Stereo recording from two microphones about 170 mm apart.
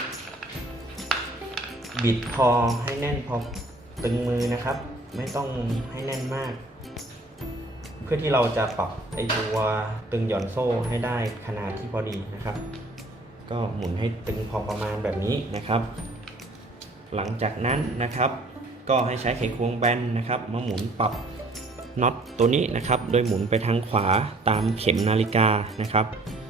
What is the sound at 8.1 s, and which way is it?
Speech, 15° right (ahead or behind).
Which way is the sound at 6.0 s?
20° right (ahead or behind).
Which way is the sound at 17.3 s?
40° right (ahead or behind).